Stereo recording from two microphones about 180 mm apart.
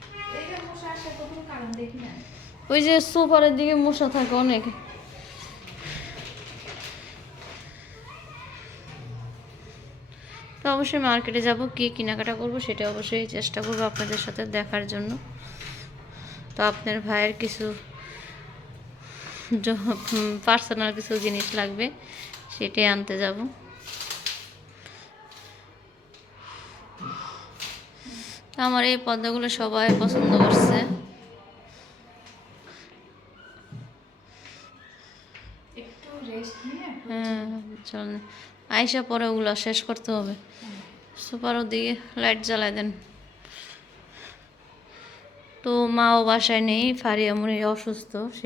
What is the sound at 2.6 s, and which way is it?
A woman's voice, 20° left (ahead or behind).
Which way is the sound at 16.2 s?
15° right (ahead or behind).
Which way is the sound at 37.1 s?
Centre (ahead or behind).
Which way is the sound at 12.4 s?
25° right (ahead or behind).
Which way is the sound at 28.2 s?
Centre (ahead or behind).